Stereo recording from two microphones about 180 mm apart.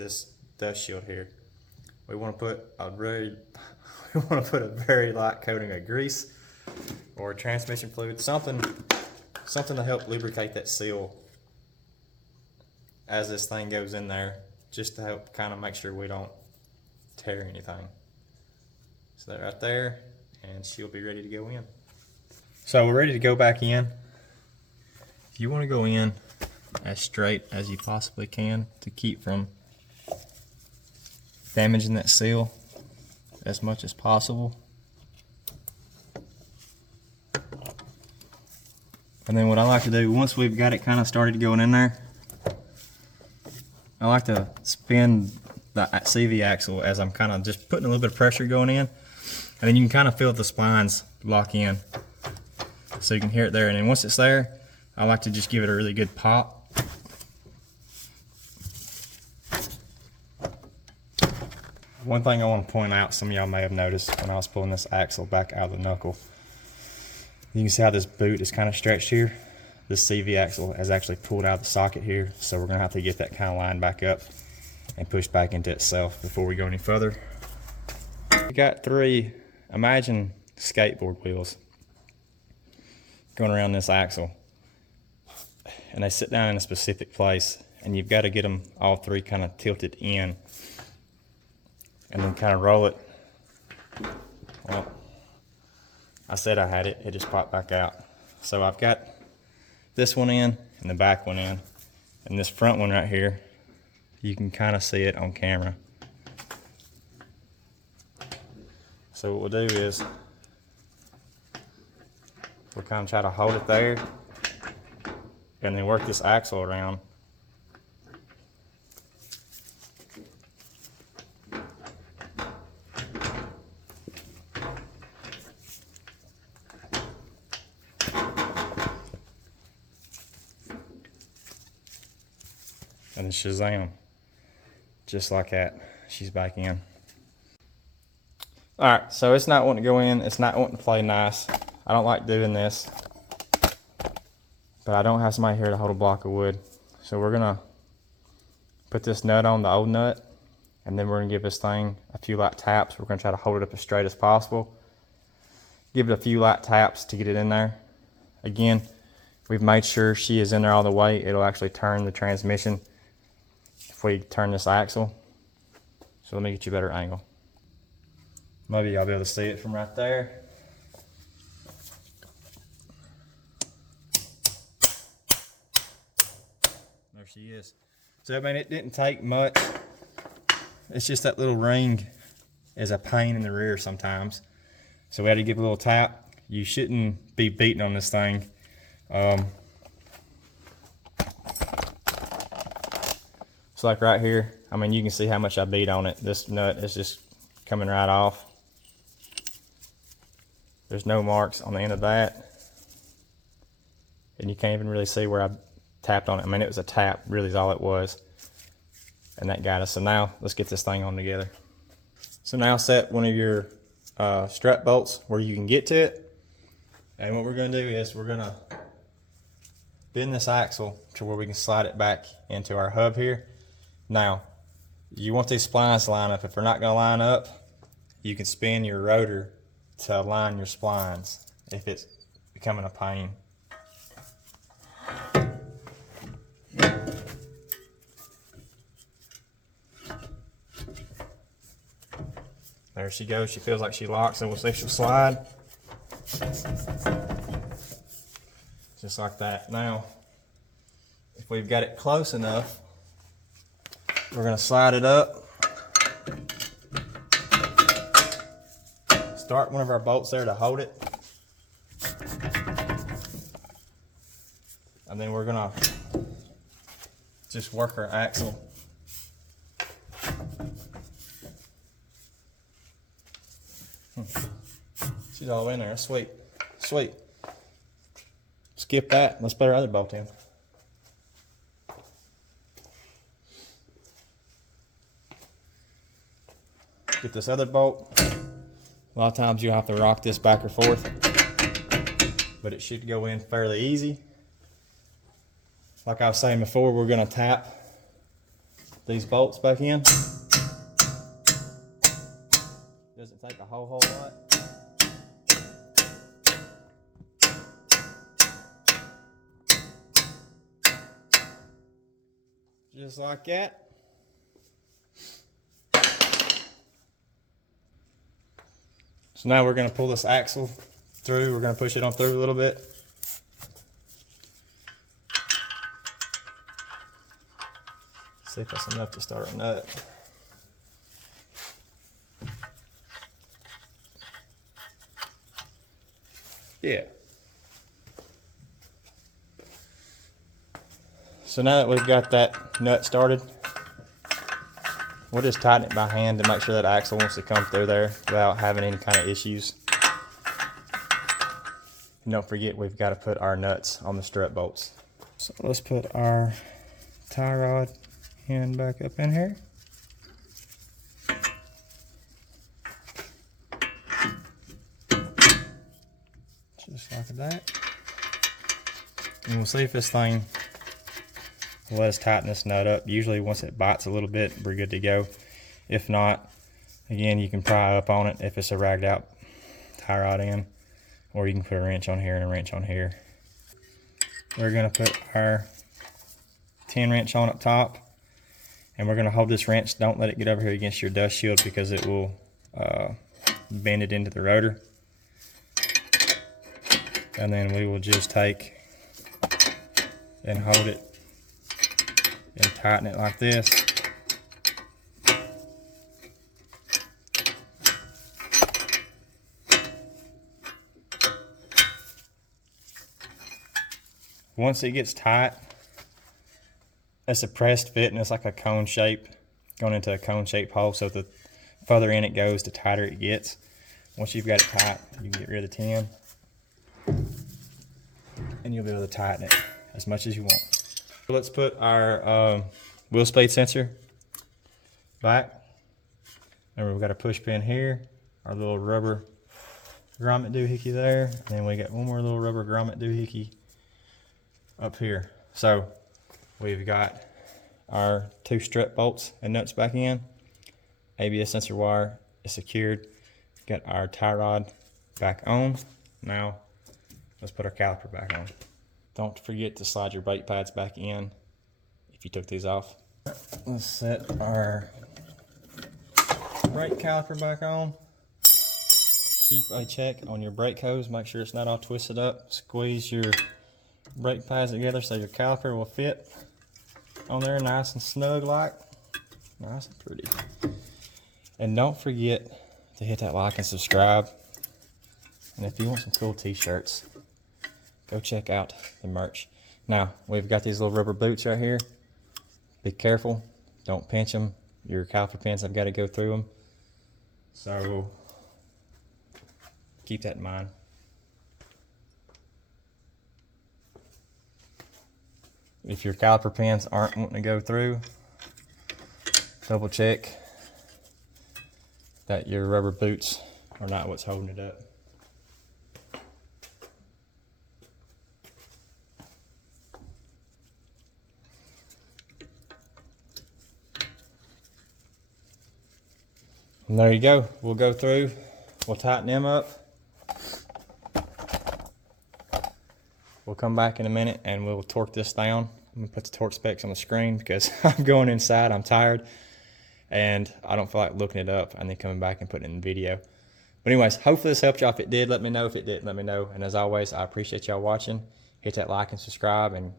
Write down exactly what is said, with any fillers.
this dust shield here. We want to put a very, we want to put a very light coating of grease or transmission fluid, something, something to help lubricate that seal as this thing goes in there, just to help kind of make sure we don't tear anything. So that right there, and she'll be ready to go in. So we're ready to go back in. If you want to go in as straight as you possibly can to keep from damaging that seal as much as possible. And then what I like to do, once we've got it kind of started going in there, I like to spin the C V axle as I'm kind of just putting a little bit of pressure going in, and then you can kind of feel the splines lock in. So you can hear it there, and then once it's there, I like to just give it a really good pop. One thing I want to point out, some of y'all may have noticed when I was pulling this axle back out of the knuckle, you can see how this boot is kind of stretched here. This C V axle has actually pulled out of the socket here, so we're going to have to get that kind of lined back up and pushed back into itself before we go any further. We got three, imagine skateboard wheels going around this axle, and they sit down in a specific place, and you've got to get them all three kind of tilted in and then kind of roll it. Well, I said I had it, it just popped back out. So I've got this one in and the back one in, and this front one right here, you can kind of see it on camera. So what we'll do is we'll kind of try to hold it there and then work this axle around. And then shazam, just like that, she's back in. All right, so it's not wanting to go in, it's not wanting to play nice. I don't like doing this, but I don't have somebody here to hold a block of wood. So we're gonna put this nut on, the old nut, and then we're gonna give this thing a few light taps. We're gonna try to hold it up as straight as possible. Give it a few light taps to get it in there. Again, we've made sure she is in there all the way. It'll actually turn the transmission if we turn this axle. So let me get you a better angle. Maybe y'all be able to see it from right there. There she is. So I mean, it didn't take much. It's just that little ring is a pain in the rear sometimes. So we had to give a little tap. You shouldn't be beating on this thing. Um, so like right here, I mean, you can see how much I beat on it. This nut is just coming right off. There's no marks on the end of that. And you can't even really see where I tapped on it. I mean, it was a tap, really is all it was. And that got us. So now let's get this thing on together. So now set one of your uh, strut bolts where you can get to it. And what we're gonna do is we're gonna bend this axle to where we can slide it back into our hub here. Now, you want these splines to line up. If they're not gonna line up, you can spin your rotor to align your splines if it's becoming a pain. There she goes. She feels like she locks, so we'll see if she'll slide. Just like that. Now, if we've got it close enough, we're going to slide it up. Start one of our bolts there to hold it. And then we're going to just work our axle. Hmm. She's all in there. Sweet. Sweet. Skip that. Let's put our other bolt in. Get this other bolt. A lot of times you have to rock this back or forth, but it should go in fairly easy. Like I was saying before, we're going to tap these bolts back in. Doesn't take a whole whole lot. Just like that. So now we're going to pull this axle through. We're going to push it on through a little bit. See if that's enough to start a nut. Yeah. So now that we've got that nut started, we'll just tighten it by hand to make sure that axle wants to come through there without having any kind of issues. And don't forget, we've got to put our nuts on the strut bolts. So let's put our tie rod end back up in here. Just like that. And we'll see if this thing will let us tighten this nut up. Usually once it bites a little bit, we're good to go. If not, again, you can pry up on it if it's a ragged out tie rod end, or you can put a wrench on here and a wrench on here. We're going to put our tin wrench on up top, and we're going to hold this wrench. Don't let it get over here against your dust shield because it will uh, bend it into the rotor. And then we will just take and hold it and tighten it like this. Once it gets tight, it's a pressed fit and it's like a cone shape, going into a cone shaped hole, so the further in it goes, the tighter it gets. Once you've got it tight, you can get rid of the tin and you'll be able to tighten it as much as you want. Let's put our um, wheel speed sensor back. Remember, we've got a push pin here, our little rubber grommet doohickey there, and then we got one more little rubber grommet doohickey up here. So we've got our two strut bolts and nuts back in, A B S sensor wire is secured, got our tie rod back on. Now let's put our caliper back on. Don't forget to slide your brake pads back in if you took these off. Let's set our brake caliper back on. Keep a check on your brake hose, make sure it's not all twisted up. Squeeze your brake pads together so your caliper will fit on there nice and snug like. Nice and pretty. And don't forget to hit that like and subscribe. And if you want some cool t-shirts, go check out the merch. Now, we've got these little rubber boots right here. Be careful, don't pinch them. Your caliper pins have got to go through them. So keep that in mind. If your caliper pins aren't wanting to go through, double check that your rubber boots are not what's holding it up. And there you go. We'll go through, we'll tighten them up. We'll come back in a minute and we'll torque this down. I'm gonna put the torque specs on the screen because I'm going inside, I'm tired, and I don't feel like looking it up and then coming back and putting it in video. But anyways, hopefully this helped y'all. If it did, let me know. If it didn't, let me know. And as always, I appreciate y'all watching. Hit that like and subscribe, and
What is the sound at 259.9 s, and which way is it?
Speech, 35° right (ahead or behind).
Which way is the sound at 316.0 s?
35° right (ahead or behind).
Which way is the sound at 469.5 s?
40° right (ahead or behind).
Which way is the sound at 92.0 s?
55° left (ahead or behind).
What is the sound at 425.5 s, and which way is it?
Dishes, 50° left (ahead or behind).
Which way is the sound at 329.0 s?
20° right (ahead or behind).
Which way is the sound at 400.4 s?
70° left (ahead or behind).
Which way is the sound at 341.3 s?
30° right (ahead or behind).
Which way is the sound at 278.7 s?
30° right (ahead or behind).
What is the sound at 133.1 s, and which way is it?
Speech, 65° left (ahead or behind).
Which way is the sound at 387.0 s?
50° left (ahead or behind).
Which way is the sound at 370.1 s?
90° left.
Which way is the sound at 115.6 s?
30° left (ahead or behind).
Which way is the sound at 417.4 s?
40° left (ahead or behind).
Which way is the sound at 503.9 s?
30° right (ahead or behind).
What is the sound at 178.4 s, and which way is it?
Speech, 80° left.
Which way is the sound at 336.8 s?
50° right (ahead or behind).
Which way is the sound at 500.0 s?
40° right (ahead or behind).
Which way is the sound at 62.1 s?
25° left (ahead or behind).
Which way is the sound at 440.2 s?
50° left (ahead or behind).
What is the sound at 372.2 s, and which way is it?
Speech, 50° left (ahead or behind).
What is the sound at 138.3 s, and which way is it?
Speech, centre (ahead or behind).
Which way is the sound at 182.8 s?
60° left (ahead or behind).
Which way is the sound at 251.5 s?
20° right (ahead or behind).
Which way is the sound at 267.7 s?
10° right (ahead or behind).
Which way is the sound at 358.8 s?
55° left (ahead or behind).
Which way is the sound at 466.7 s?
35° right (ahead or behind).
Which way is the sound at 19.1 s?
25° left (ahead or behind).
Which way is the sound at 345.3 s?
20° right (ahead or behind).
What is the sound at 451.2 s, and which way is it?
Speech, 45° left (ahead or behind).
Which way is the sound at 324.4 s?
25° right (ahead or behind).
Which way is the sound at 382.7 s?
45° left (ahead or behind).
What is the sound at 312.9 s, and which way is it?
Speech, 45° right (ahead or behind).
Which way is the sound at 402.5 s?
75° left (ahead or behind).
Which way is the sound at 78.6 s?
55° left (ahead or behind).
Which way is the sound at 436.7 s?
55° left (ahead or behind).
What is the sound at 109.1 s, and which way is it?
Speech, 35° left (ahead or behind).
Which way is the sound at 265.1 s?
25° right (ahead or behind).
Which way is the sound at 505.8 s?
30° right (ahead or behind).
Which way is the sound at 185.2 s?
45° left (ahead or behind).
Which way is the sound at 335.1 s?
Centre (ahead or behind).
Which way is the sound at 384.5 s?
55° left (ahead or behind).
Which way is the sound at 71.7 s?
50° left (ahead or behind).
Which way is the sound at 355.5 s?
50° left (ahead or behind).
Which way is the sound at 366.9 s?
75° left (ahead or behind).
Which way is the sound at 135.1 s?
60° left (ahead or behind).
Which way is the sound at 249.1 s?
25° right (ahead or behind).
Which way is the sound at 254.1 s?
15° right (ahead or behind).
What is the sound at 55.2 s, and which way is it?
Speech, 55° left (ahead or behind).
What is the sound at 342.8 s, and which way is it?
Speech, 30° right (ahead or behind).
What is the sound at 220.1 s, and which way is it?
Speech, 30° right (ahead or behind).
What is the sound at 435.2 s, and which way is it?
Speech, 55° left (ahead or behind).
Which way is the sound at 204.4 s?
15° left (ahead or behind).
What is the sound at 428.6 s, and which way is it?
Cutlery, 60° left (ahead or behind).